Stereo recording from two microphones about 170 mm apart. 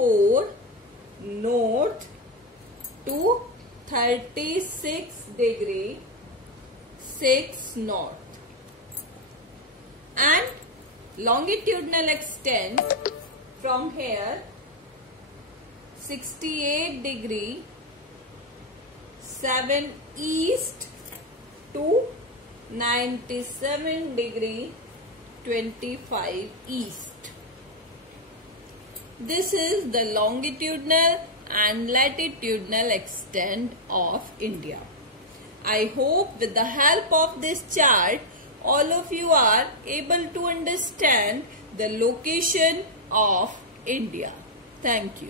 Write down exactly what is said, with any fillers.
four north to thirty-six degree six north, and longitudinal extent from here sixty-eight degree seven east to ninety-seven degree twenty-five east. This is the longitudinal and latitudinal extent of India. I hope with the help of this chart, all of you are able to understand the location of India. Thank you.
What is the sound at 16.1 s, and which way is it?
A woman's voice, 50° right (ahead or behind).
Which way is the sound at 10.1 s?
50° right (ahead or behind).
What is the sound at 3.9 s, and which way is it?
A woman's voice, 50° right (ahead or behind).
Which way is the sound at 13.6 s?
50° right (ahead or behind).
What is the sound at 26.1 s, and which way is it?
A woman's voice, 50° right (ahead or behind).